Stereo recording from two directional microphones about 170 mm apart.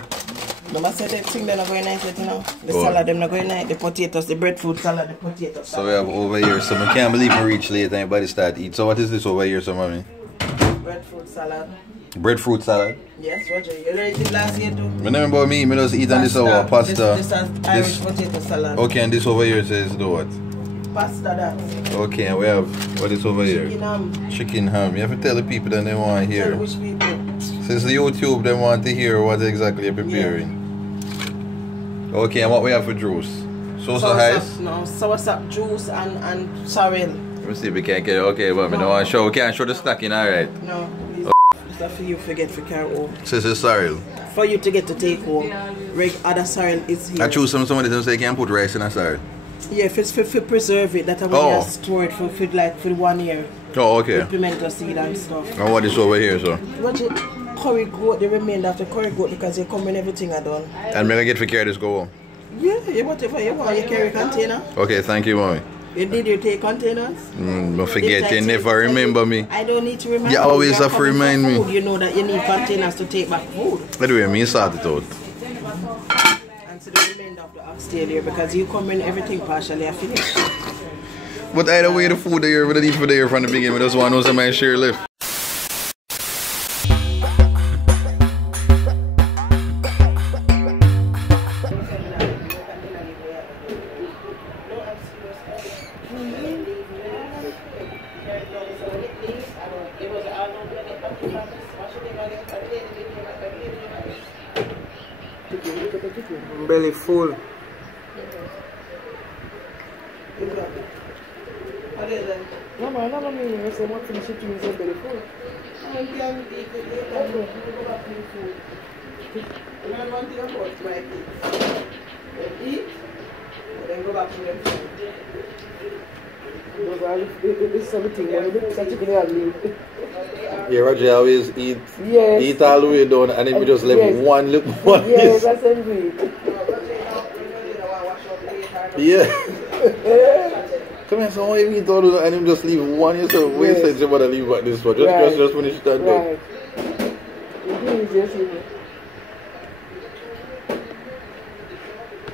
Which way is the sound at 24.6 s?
Centre (ahead or behind).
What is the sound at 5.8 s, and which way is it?
Speech, 5° left (ahead or behind).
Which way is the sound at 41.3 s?
Centre (ahead or behind).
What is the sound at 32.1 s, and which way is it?
Speech, 5° left (ahead or behind).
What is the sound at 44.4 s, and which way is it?
Speech, 50° left (ahead or behind).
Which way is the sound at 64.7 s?
Centre (ahead or behind).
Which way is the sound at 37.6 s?
5° right (ahead or behind).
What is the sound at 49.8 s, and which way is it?
Speech, 50° left (ahead or behind).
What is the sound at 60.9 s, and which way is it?
Speech, centre (ahead or behind).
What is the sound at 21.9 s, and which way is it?
Speech, 10° left (ahead or behind).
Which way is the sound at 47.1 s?
Centre (ahead or behind).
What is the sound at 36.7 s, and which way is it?
Speech, 40° left (ahead or behind).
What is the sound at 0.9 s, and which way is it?
Speech, 50° right (ahead or behind).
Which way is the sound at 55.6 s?
Centre (ahead or behind).